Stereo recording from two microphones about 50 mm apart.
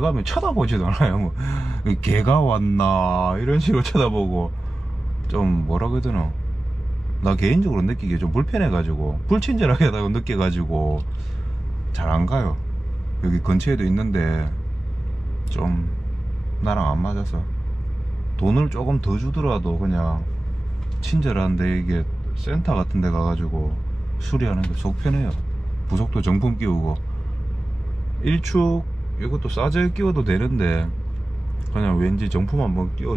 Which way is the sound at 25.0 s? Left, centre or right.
Centre.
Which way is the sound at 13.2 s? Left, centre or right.
Left.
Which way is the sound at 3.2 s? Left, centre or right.
Centre.